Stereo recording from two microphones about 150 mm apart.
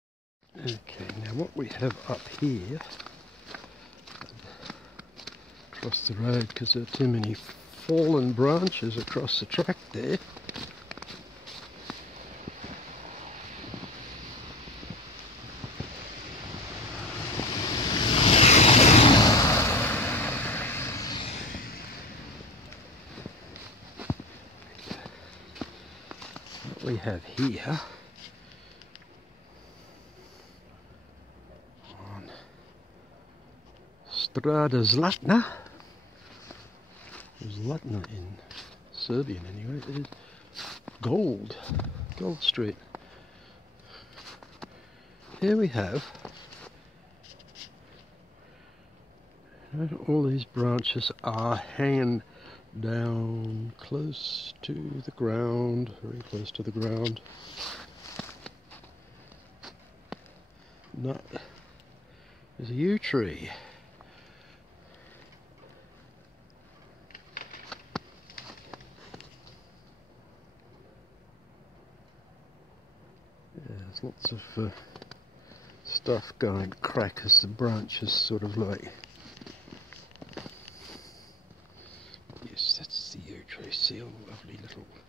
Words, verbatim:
Okay, now what we have up here, across the road, because there are too many fallen branches across the track there. What we have here on Strada Zlatna, Zlatna in Serbian anyway, is gold, Gold Street. Here we have all these branches are hanging down close to the ground, very close to the ground. That is a yew tree. Yeah, there's lots of uh, stuff going crack as the branches sort of like. Yes, that's the yew tree. See all lovely little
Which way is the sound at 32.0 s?
5° left (ahead or behind).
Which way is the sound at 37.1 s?
10° left (ahead or behind).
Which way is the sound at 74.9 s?
Centre (ahead or behind).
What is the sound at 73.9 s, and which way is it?
Speech, 20° left (ahead or behind).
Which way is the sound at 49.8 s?
Centre (ahead or behind).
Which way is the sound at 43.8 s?
Centre (ahead or behind).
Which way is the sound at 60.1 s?
Centre (ahead or behind).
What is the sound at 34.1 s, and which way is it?
Speech, 5° left (ahead or behind).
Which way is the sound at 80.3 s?
Centre (ahead or behind).